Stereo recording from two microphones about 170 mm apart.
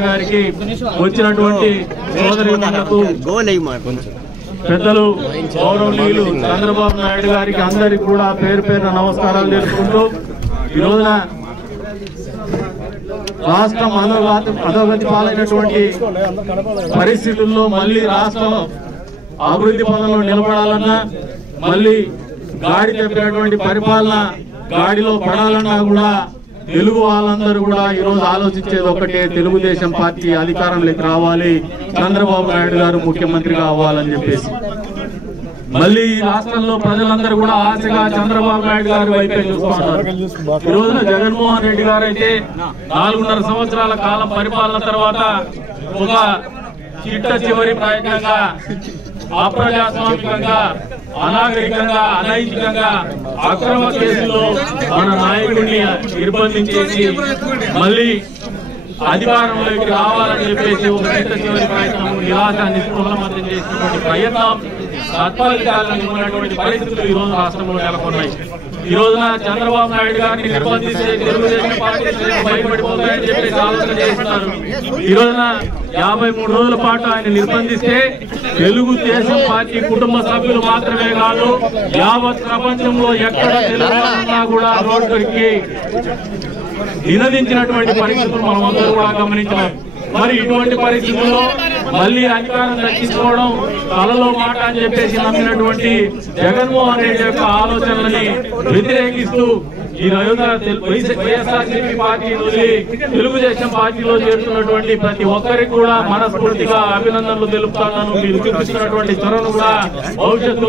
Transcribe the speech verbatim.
గారికి వచ్చినటువంటి పెద్దలు గౌరవనీయులు చంద్రబాబు నాయుడు గారికి అందరికి కూడా పేరు పేరున నమస్కారాలు తెలుపుకుంటూ ఈ రోజున రాష్ట్రం అధోగతి పాలైనటువంటి పరిస్థితుల్లో మళ్ళీ రాష్ట్రం అభివృద్ధి పనుల్లో నిలబడాలన్నా మళ్ళీ గాడి తప్పినటువంటి పరిపాలన గాడిలో పడాలన్నా కూడా తెలుగు వాళ్ళందరూ కూడా ఈ రోజు ఆలోచించేది ఒకటే, తెలుగుదేశం పార్టీ అధికారంలోకి రావాలి, చంద్రబాబు నాయుడు గారు ముఖ్యమంత్రిగా అవ్వాలని చెప్పేసి మళ్ళీ ఈ రాష్ట్రంలో ప్రజలందరూ కూడా ఆశగా చంద్రబాబు నాయుడు గారి వైపే చూస్తున్నారు. ఈ రోజున జగన్మోహన్ రెడ్డి గారు అయితే నాలుగున్నర సంవత్సరాల కాలం పరిపాలన తర్వాత ఒక చిట్ట చివరి ప్రయత్నంగా అప్రజాస్వామికంగా అనాగరికంగా అనైతికంగా అక్రమ కేసుల్లో మన నాయకుడిని నిర్బంధించేసి మళ్ళీ అధికారంలోకి రావాలని చెప్పేసి ఒక చిట్ట చివరి ప్రయత్నం నిరాశ నిస్పృహలమతం చేసినటువంటి ప్రయత్నం సత్ఫలితాలను ఉన్నటువంటి పరిస్థితులు ఈ రోజు రాష్ట్రంలో నెలకొన్నాయి. ఈ రోజున చంద్రబాబు నాయుడు గారిని నిర్బంధిస్తే తెలుగుదేశం పార్టీ భయపడిపోతాయని చెప్పేసి ఆలోచన చేస్తున్నారు. ఈ రోజున యాభై మూడు రోజుల పాటు ఆయన నిర్బంధిస్తే తెలుగుదేశం పార్టీ కుటుంబ సభ్యులు మాత్రమే కాదు, యావత్ ప్రపంచంలో ఎక్కడ తెలుగున్నా కూడా రోడ్డుకి నినదించినటువంటి పరిస్థితులు మనం అందరూ కూడా గమనించాం. మరి ఇటువంటి పరిస్థితుల్లో మళ్ళీ అధికారం దక్కించుకోవడం కలలో మాట అని చెప్పేసి నమ్మినటువంటి జగన్మోహన్ రెడ్డి యొక్క ఆలోచనలని వ్యతిరేకిస్తూ ఈ వైఎస్ఆర్సీపీ పార్టీ నుండి తెలుగుదేశం పార్టీలో చేరుతున్నటువంటి ప్రతి ఒక్కరికి కూడా మనస్ఫూర్తిగా అభినందనలు తెలుపుతాను. మీరు చూపిస్తున్నటువంటి చొరవను కూడా భవిష్యత్తులో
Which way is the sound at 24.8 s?
20° left (ahead or behind).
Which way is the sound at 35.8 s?
15° left (ahead or behind).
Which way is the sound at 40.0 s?
40° right (ahead or behind).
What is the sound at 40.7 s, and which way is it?
A man's voice, 15° left (ahead or behind).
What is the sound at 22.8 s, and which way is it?
A man's voice, 15° left (ahead or behind).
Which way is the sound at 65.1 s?
5° right (ahead or behind).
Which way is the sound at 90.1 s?
5° right (ahead or behind).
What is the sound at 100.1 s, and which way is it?
A man's voice, 10° right (ahead or behind).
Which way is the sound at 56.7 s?
Centre (ahead or behind).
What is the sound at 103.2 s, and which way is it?
A man's voice, 5° right (ahead or behind).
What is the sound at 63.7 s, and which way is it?
A man's voice, 15° left (ahead or behind).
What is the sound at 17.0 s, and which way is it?
A man's voice, 15° left (ahead or behind).